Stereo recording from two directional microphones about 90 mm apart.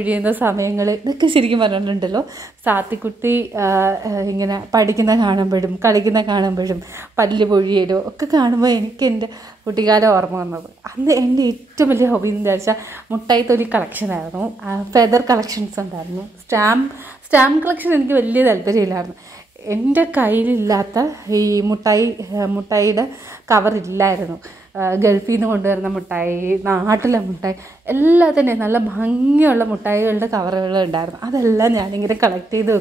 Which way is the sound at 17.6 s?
20° right (ahead or behind).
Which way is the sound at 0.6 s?
35° right (ahead or behind).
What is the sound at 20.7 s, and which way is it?
A woman's voice, 40° right (ahead or behind).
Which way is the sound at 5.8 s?
40° right (ahead or behind).